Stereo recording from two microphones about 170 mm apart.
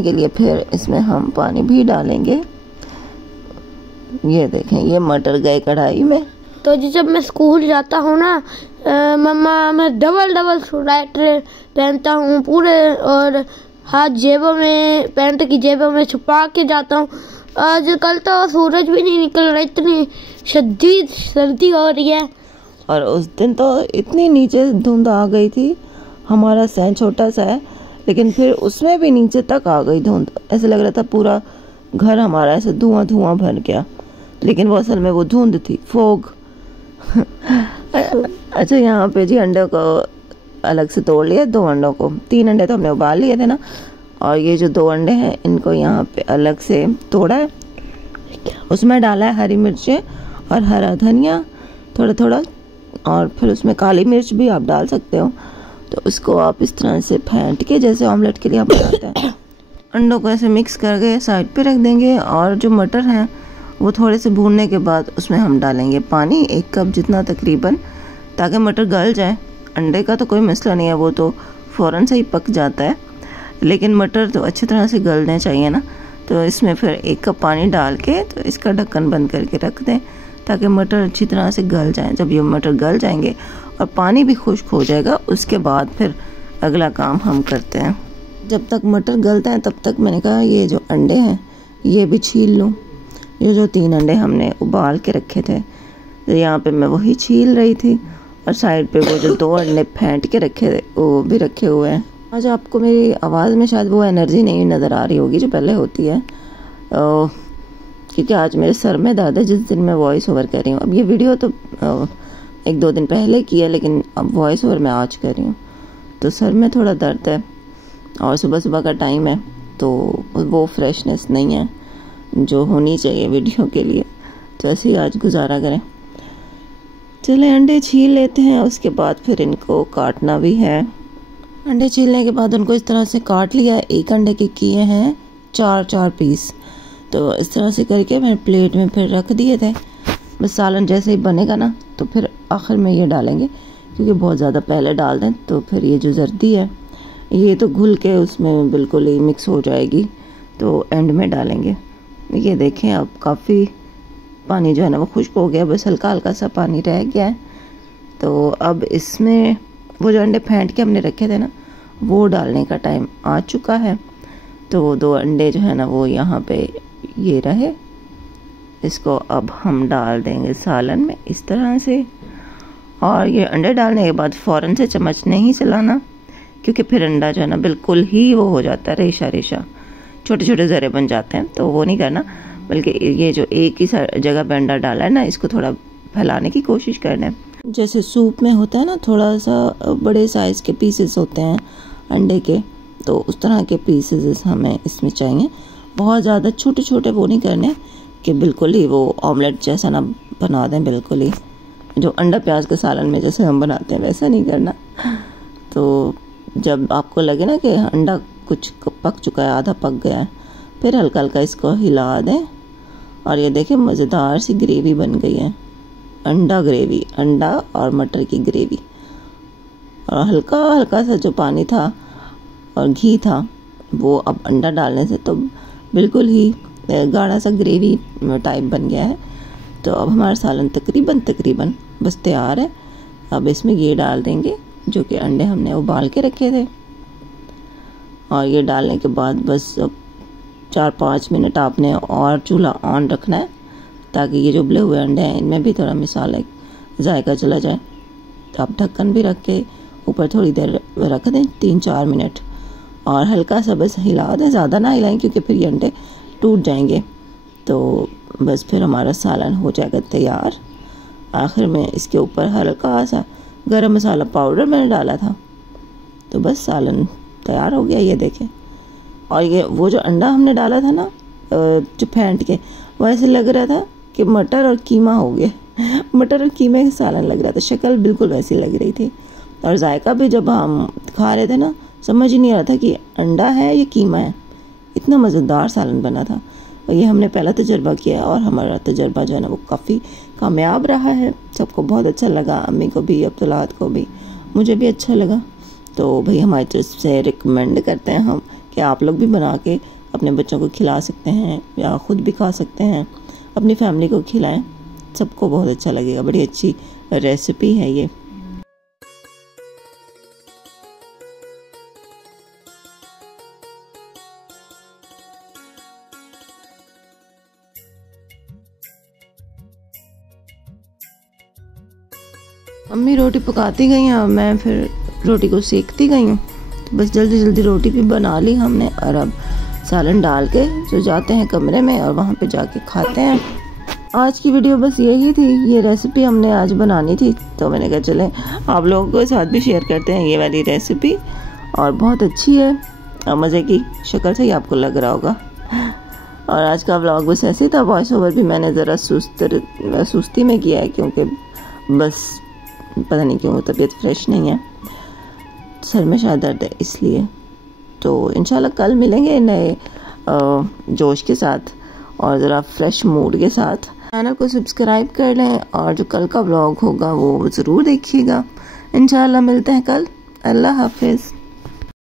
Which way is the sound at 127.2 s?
40° right (ahead or behind).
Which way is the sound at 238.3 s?
30° right (ahead or behind).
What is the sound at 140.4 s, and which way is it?
A woman's voice, 25° right (ahead or behind).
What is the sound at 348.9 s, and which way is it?
Speech, 25° right (ahead or behind).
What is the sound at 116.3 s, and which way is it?
A woman's voice, 20° right (ahead or behind).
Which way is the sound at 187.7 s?
35° right (ahead or behind).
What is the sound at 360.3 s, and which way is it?
Speech, 20° right (ahead or behind).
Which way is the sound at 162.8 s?
20° right (ahead or behind).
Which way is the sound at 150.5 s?
15° right (ahead or behind).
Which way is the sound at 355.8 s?
30° right (ahead or behind).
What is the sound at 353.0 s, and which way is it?
Speech, 30° right (ahead or behind).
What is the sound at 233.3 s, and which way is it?
Speech, 35° right (ahead or behind).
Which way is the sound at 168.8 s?
20° right (ahead or behind).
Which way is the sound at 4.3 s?
25° right (ahead or behind).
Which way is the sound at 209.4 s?
35° right (ahead or behind).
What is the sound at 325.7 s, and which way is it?
A woman's voice, 25° right (ahead or behind).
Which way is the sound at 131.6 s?
25° right (ahead or behind).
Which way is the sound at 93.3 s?
20° right (ahead or behind).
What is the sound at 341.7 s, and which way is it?
A woman's voice, 20° right (ahead or behind).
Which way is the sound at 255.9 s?
35° right (ahead or behind).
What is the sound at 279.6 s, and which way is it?
Speech, 40° right (ahead or behind).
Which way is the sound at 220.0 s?
35° right (ahead or behind).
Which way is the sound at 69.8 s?
20° right (ahead or behind).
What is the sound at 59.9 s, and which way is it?
Speech, 10° right (ahead or behind).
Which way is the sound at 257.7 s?
35° right (ahead or behind).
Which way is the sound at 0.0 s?
25° right (ahead or behind).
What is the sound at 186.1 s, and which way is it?
Speech, 5° right (ahead or behind).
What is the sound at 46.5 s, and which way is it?
Speech, 35° right (ahead or behind).